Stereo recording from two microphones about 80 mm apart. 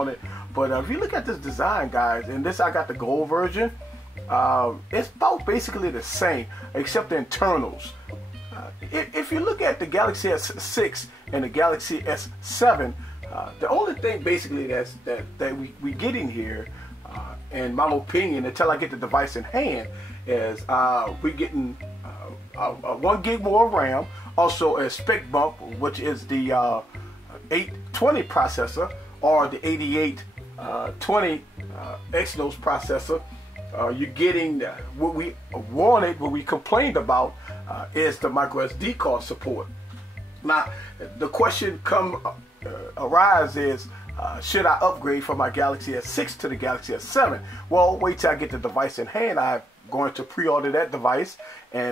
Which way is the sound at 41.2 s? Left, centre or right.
Left.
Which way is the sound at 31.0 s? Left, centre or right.
Left.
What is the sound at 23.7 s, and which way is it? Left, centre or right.
Speech, left.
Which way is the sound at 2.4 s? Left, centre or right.
Left.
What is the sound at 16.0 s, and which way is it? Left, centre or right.
Speech, left.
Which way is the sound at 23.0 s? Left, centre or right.
Left.